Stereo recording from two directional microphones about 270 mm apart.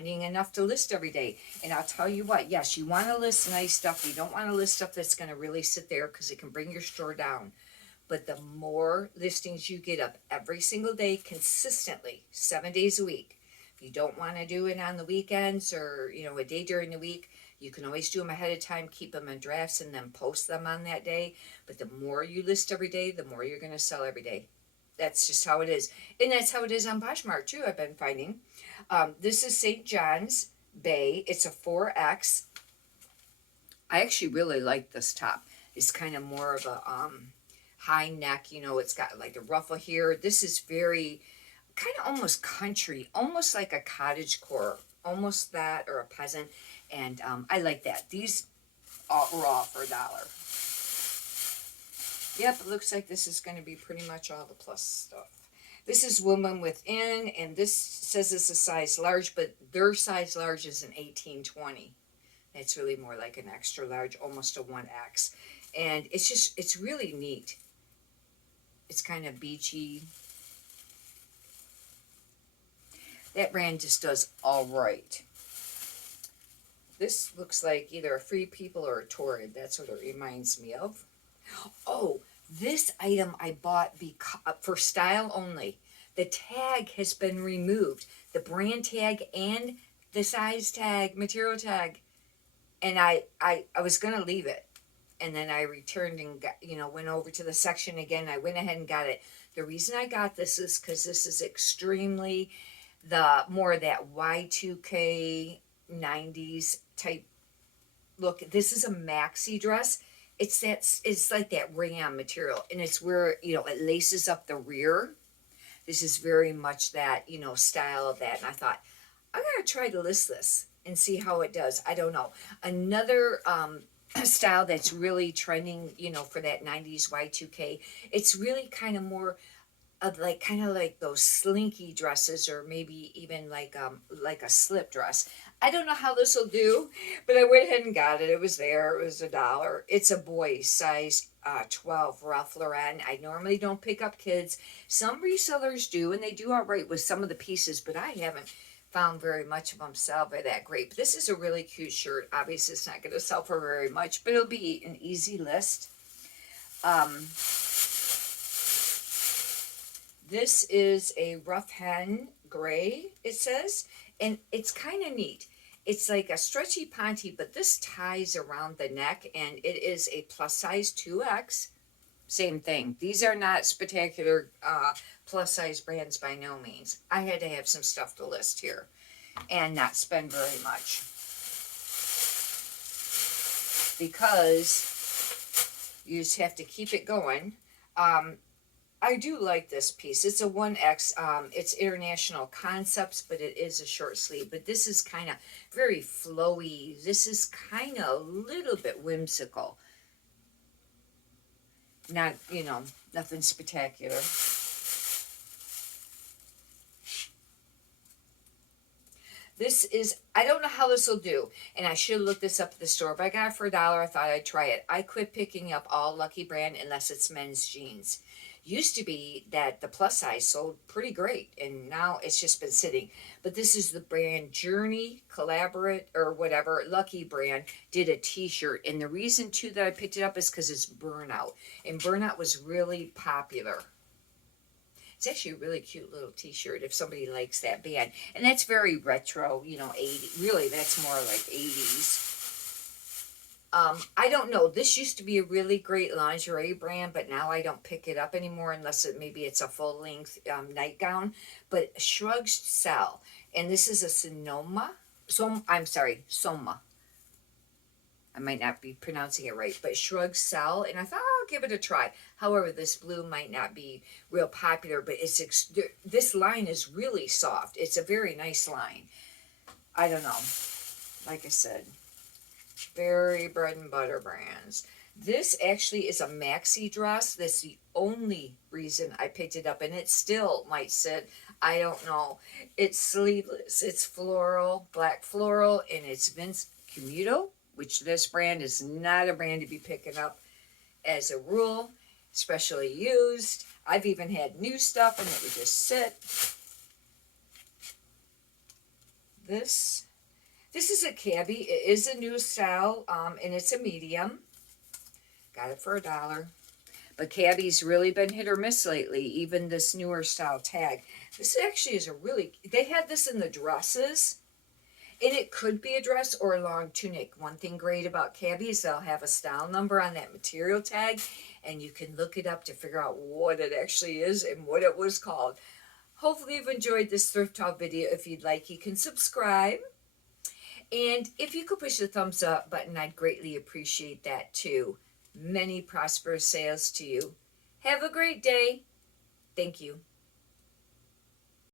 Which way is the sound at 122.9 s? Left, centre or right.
Centre.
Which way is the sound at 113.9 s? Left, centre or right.
Centre.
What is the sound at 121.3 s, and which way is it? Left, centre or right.
Speech, centre.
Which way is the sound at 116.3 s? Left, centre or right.
Centre.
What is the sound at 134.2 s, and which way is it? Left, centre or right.
Speech, centre.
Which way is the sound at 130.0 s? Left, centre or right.
Centre.